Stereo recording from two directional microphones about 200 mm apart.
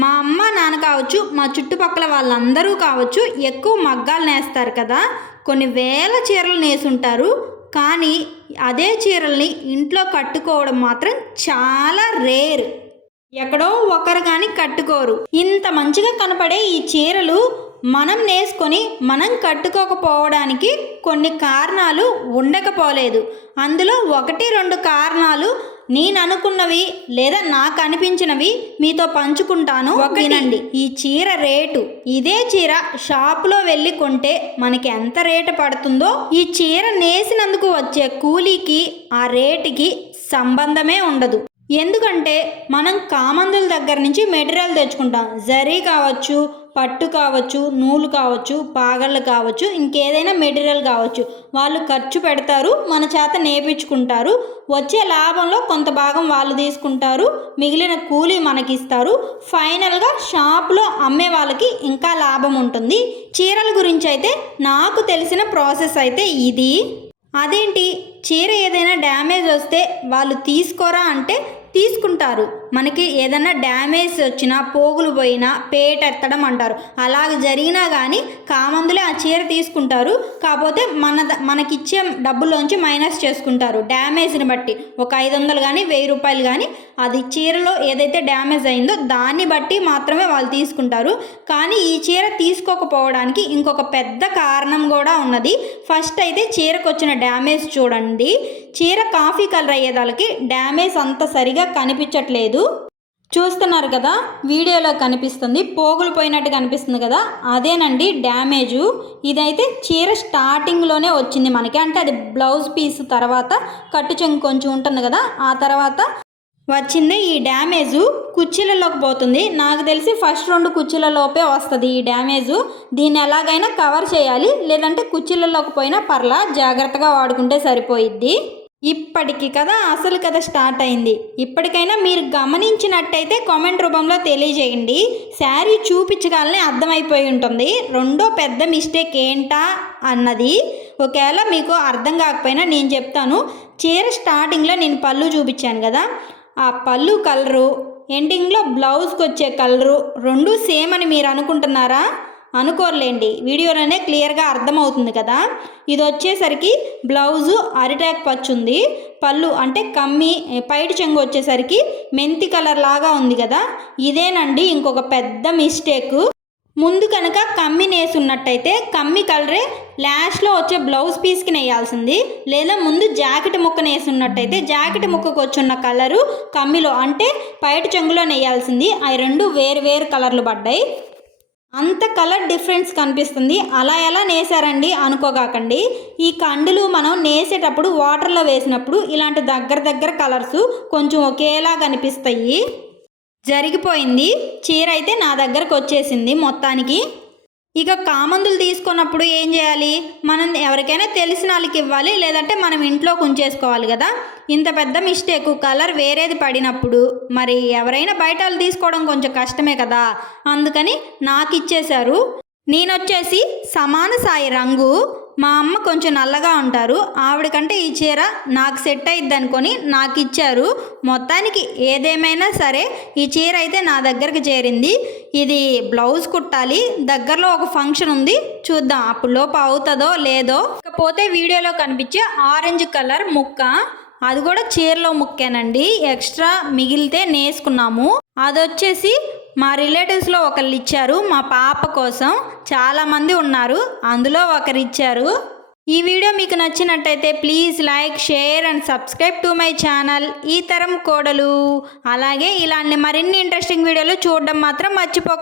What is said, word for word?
మా అమ్మ నాన్న కావచ్చు, మా చుట్టుపక్కల వాళ్ళందరూ కావచ్చు ఎక్కువ మగ్గాలు నేస్తారు కదా, కొన్ని వేల చీరలు నేసుంటారు. కానీ అదే చీరల్ని ఇంట్లో కట్టుకోవడం మాత్రం చాలా రేర్. ఎక్కడో ఒకరు కానీ కట్టుకోరు. ఇంత మంచిగా కనపడే ఈ చీరలు మనం నేసుకొని మనం కట్టుకోకపోవడానికి కొన్ని కారణాలు ఉండకపోలేదు. అందులో ఒకటి రెండు కారణాలు నేను అనుకున్నవి లేదా నాకు అనిపించినవి మీతో పంచుకుంటాను, వినండి. ఈ చీర రేటు, ఇదే చీర షాపులో వెళ్ళి కొంటే మనకి ఎంత రేటు పడుతుందో ఈ చీర నేసినందుకు వచ్చే కూలీకి ఆ రేటుకి సంబంధమే ఉండదు. ఎందుకంటే మనం కామందుల దగ్గర నుంచి మెటీరియల్ తెచ్చుకుంటాం. జరీ కావచ్చు, పట్టు కావచ్చు, నూలు కావచ్చు, పాగళ్ళు కావచ్చు, ఇంకేదైనా మెటీరియల్ కావచ్చు. వాళ్ళు ఖర్చు పెడతారు, మన చేత నేపించుకుంటారు. వచ్చే లాభంలో కొంత భాగం వాళ్ళు తీసుకుంటారు, మిగిలిన కూలీ మనకిస్తారు. ఫైనల్గా షాప్లో అమ్మే వాళ్ళకి ఇంకా లాభం ఉంటుంది. చీరల గురించి అయితే నాకు తెలిసిన ప్రాసెస్ అయితే ఇది. అదేంటి, చీర ఏదైనా డ్యామేజ్ వస్తే వాళ్ళు తీసుకోరా అంటే తీసుకుంటారు. మనకి ఏదైనా డ్యామేజ్ వచ్చినా, పోగులు పోయినా పేట ఎత్తడం అంటారు, అలాగ జరిగినా కానీ కామందులే ఆ చీర తీసుకుంటారు. కాకపోతే మన మనకిచ్చే డబ్బుల్లోంచి మైనస్ చేసుకుంటారు డ్యామేజ్ని బట్టి. ఒక ఐదు వందలు కానీ వెయ్యి రూపాయలు కానీ అది చీరలో ఏదైతే డ్యామేజ్ అయిందో దాన్ని బట్టి మాత్రమే వాళ్ళు తీసుకుంటారు. కానీ ఈ చీర తీసుకోకపోవడానికి ఇంకొక పెద్ద కారణం కూడా ఉన్నది. ఫస్ట్ అయితే చీరకు వచ్చిన డ్యామేజ్ చూడండి. చీర కాఫీ కలర్ అయ్యేదానికి డ్యామేజ్ అంత సరిగా కనిపించట్లేదు. చూస్తున్నారు కదా, వీడియోలో కనిపిస్తుంది, పోగులు పోయినట్టు కనిపిస్తుంది కదా, అదేనండి డ్యామేజు. ఇదైతే చీర స్టార్టింగ్లోనే వచ్చింది మనకి, అంటే అది బ్లౌజ్ పీస్ తర్వాత కట్టు చెంగు కొంచెం ఉంటుంది కదా, ఆ తర్వాత వచ్చింది ఈ డ్యామేజు. కుర్చీలలోకి పోతుంది. నాకు తెలిసి ఫస్ట్ రెండు కుర్చీలలోపే వస్తుంది ఈ డ్యామేజు. దీన్ని ఎలాగైనా కవర్ చేయాలి, లేదంటే కుర్చీలలోకి పోయినా పర్లా, జాగ్రత్తగా వాడుకుంటే సరిపోయిద్ది. ఇప్పటికి కదా అసలు కథ స్టార్ట్ అయింది. ఇప్పటికైనా మీరు గమనించినట్టయితే కామెంట్ రూపంలో తెలియజేయండి. శారీ చూపించగానే అర్థమైపోయి ఉంటుంది రెండో పెద్ద మిస్టేక్ ఏంటా అన్నది. ఒకవేళ మీకు అర్థం కాకపోయినా నేను చెప్తాను. చీర స్టార్టింగ్లో నేను పళ్ళు చూపించాను కదా, ఆ పళ్ళు కలరు ఎండింగ్లో బ్లౌజ్కి వచ్చే కలరు రెండు సేమ్ అని మీరు అనుకుంటున్నారా? అనుకోర్లేండి, వీడియోలోనే క్లియర్గా అర్థమవుతుంది కదా. ఇది వచ్చేసరికి బ్లౌజు అరిటాక్ పచ్చుంది, పళ్ళు అంటే కమ్మి పైటి చెంగు వచ్చేసరికి మెంతి కలర్ లాగా ఉంది కదా. ఇదేనండి ఇంకొక పెద్ద మిస్టేక్. ముందు కనుక కమ్మి నేసున్నట్టయితే కమ్మి కలరే లాస్ట్లో వచ్చే బ్లౌజ్ పీస్కి నేయాల్సింది. లేదా ముందు జాకెట్ ముక్క నేసున్నట్టయితే జాకెట్ ముక్కకు వచ్చున్న కలరు కమ్మిలో అంటే పైటి చెంగులో నేయాల్సింది. అవి రెండు వేరు వేరు కలర్లు పడ్డాయి. అంత కలర్ డిఫరెన్స్ కనిపిస్తుంది. అలా ఎలా నేసారండి అనుకోగాకండి. ఈ కండులు మనం నేసేటప్పుడు వాటర్లో వేసినప్పుడు ఇలాంటి దగ్గర దగ్గర కలర్స్ కొంచెం ఒకేలా కనిపిస్తాయి. జరిగిపోయింది. చీర అయితే నా దగ్గరకు వచ్చేసింది మొత్తానికి. ఇక కామందులు తీసుకున్నప్పుడు ఏం చేయాలి? మనం ఎవరికైనా తెలిసిన వాళ్ళకి ఇవ్వాలి, లేదంటే మనం ఇంట్లో ఉంచేసుకోవాలి కదా. ఇంత పెద్ద మిస్టేక్ కలర్ వేరేది పడినప్పుడు మరి ఎవరైనా బయట వాళ్ళు తీసుకోవడం కొంచెం కష్టమే కదా. అందుకని నాకు ఇచ్చేశారు. నేను వచ్చేసి సమాన సాయి రంగు, మా అమ్మ కొంచెం నల్లగా ఉంటారు, ఆవిడకంటే ఈ చీర నాకు సెట్ అయ్యిద్ది అనుకొని నాకు ఇచ్చారు. మొత్తానికి ఏదేమైనా సరే ఈ చీర అయితే నా దగ్గరికి చేరింది. ఇది బ్లౌజ్ కుట్టాలి, దగ్గరలో ఒక ఫంక్షన్ ఉంది, చూద్దాం అప్పుడు లోపు అవుతుందో లేదో. ఇకపోతే వీడియోలో కనిపించే ఆరెంజ్ కలర్ ముక్క, అది కూడా చీరలో ముక్కేనండి, ఎక్స్ట్రా మిగిలితే నేసుకున్నాము. అది వచ్చేసి మా రిలేటివ్స్లో ఒకళ్ళు ఇచ్చారు, మా పాప కోసం. చాలామంది ఉన్నారు, అందులో ఒకరు ఇచ్చారు. ఈ వీడియో మీకు నచ్చినట్టయితే please like, share and subscribe to my channel ఈ తరం కోడలు. అలాగే ఇలాంటి మరిన్ని ఇంట్రెస్టింగ్ వీడియోలు చూడడం మాత్రం మర్చిపోకండి.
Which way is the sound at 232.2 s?
40° left (ahead or behind).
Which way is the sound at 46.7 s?
35° left (ahead or behind).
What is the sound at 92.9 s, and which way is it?
A woman's voice, 40° left (ahead or behind).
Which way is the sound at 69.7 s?
40° left (ahead or behind).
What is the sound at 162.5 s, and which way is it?
A woman's voice, 35° left (ahead or behind).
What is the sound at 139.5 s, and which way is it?
A woman's voice, 40° left (ahead or behind).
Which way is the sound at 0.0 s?
40° left (ahead or behind).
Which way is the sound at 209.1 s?
40° left (ahead or behind).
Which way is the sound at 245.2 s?
30° left (ahead or behind).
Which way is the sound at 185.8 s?
30° left (ahead or behind).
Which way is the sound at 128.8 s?
40° left (ahead or behind).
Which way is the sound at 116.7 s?
40° left (ahead or behind).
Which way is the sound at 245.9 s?
40° left (ahead or behind).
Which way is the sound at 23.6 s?
40° left (ahead or behind).